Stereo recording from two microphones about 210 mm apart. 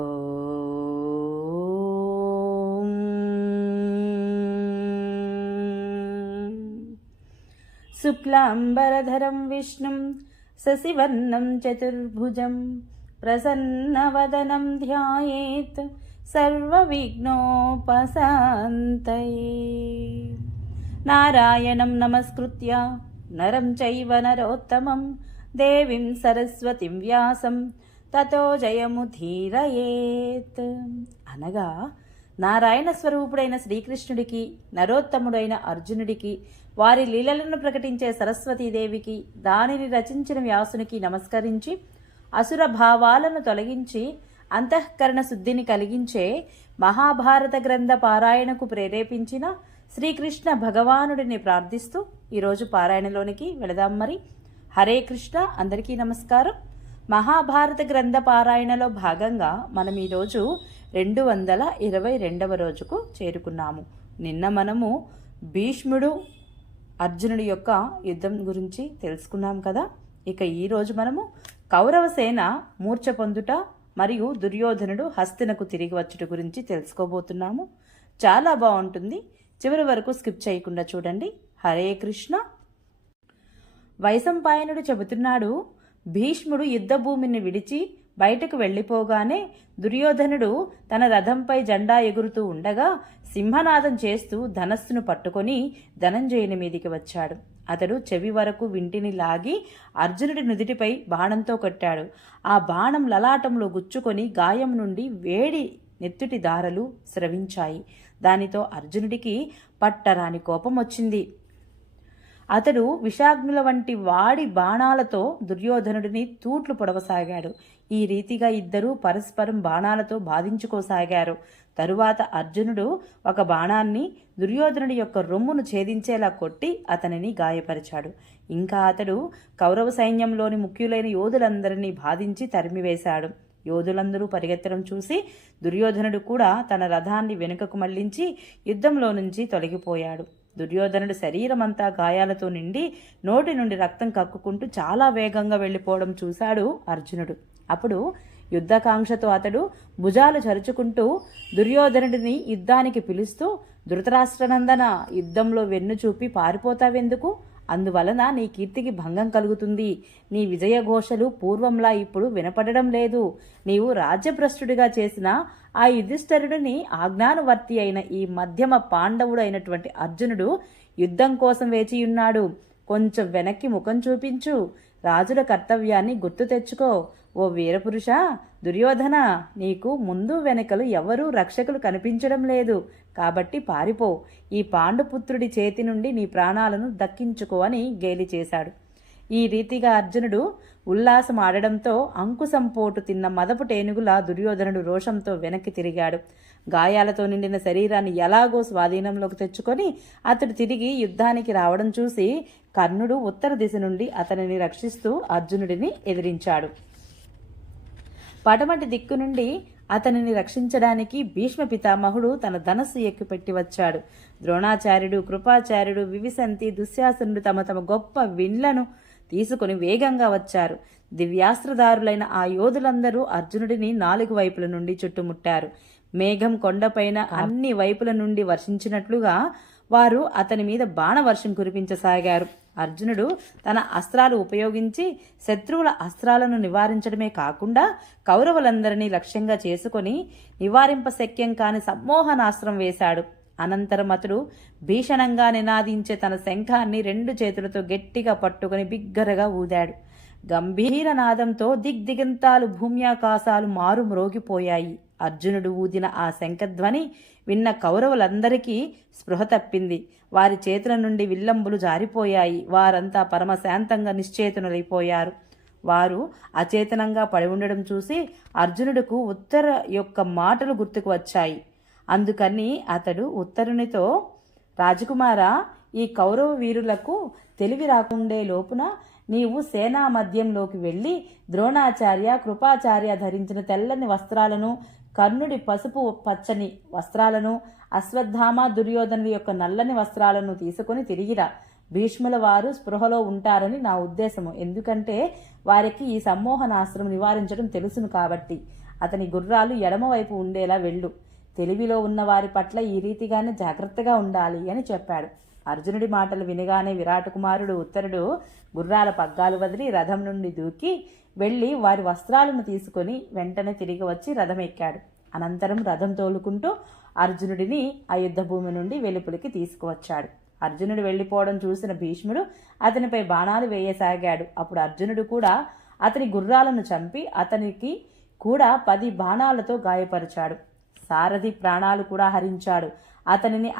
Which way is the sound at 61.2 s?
5° left (ahead or behind).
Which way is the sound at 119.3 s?
10° left (ahead or behind).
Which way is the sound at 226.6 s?
10° left (ahead or behind).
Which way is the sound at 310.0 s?
10° left (ahead or behind).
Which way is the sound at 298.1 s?
15° left (ahead or behind).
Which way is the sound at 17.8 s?
Centre (ahead or behind).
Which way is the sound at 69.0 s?
5° left (ahead or behind).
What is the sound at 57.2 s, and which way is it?
A woman's voice, centre (ahead or behind).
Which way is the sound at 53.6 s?
Centre (ahead or behind).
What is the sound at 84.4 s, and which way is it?
A woman's voice, 5° left (ahead or behind).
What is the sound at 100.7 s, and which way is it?
A woman's voice, centre (ahead or behind).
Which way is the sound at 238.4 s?
5° left (ahead or behind).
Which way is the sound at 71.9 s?
5° left (ahead or behind).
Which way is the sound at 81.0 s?
Centre (ahead or behind).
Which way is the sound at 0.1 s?
5° left (ahead or behind).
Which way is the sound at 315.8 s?
20° left (ahead or behind).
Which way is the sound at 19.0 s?
45° right (ahead or behind).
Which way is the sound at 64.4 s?
5° left (ahead or behind).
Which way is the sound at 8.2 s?
10° left (ahead or behind).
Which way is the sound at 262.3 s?
5° left (ahead or behind).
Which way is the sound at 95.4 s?
5° left (ahead or behind).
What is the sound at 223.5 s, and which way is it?
A woman's voice, 10° left (ahead or behind).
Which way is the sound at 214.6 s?
10° left (ahead or behind).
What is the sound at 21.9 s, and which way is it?
Speech, 10° left (ahead or behind).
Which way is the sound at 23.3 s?
5° left (ahead or behind).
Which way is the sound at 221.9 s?
10° left (ahead or behind).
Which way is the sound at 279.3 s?
15° left (ahead or behind).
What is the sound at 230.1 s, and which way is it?
A woman's voice, 10° left (ahead or behind).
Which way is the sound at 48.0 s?
10° left (ahead or behind).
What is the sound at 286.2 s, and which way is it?
A woman's voice, 25° left (ahead or behind).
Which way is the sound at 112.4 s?
5° left (ahead or behind).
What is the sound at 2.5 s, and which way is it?
Mantra, 10° left (ahead or behind).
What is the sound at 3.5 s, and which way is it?
Humming, centre (ahead or behind).